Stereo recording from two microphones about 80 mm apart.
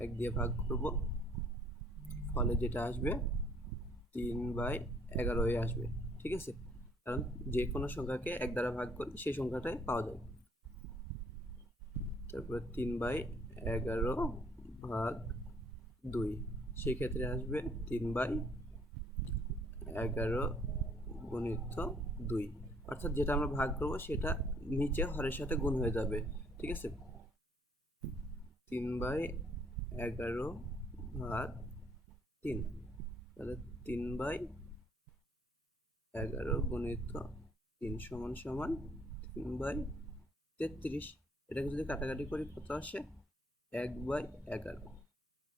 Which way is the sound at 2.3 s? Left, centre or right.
Left.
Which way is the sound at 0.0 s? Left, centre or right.
Left.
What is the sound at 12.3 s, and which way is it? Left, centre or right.
Speech, left.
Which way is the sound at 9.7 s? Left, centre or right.
Left.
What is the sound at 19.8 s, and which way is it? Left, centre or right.
Speech, left.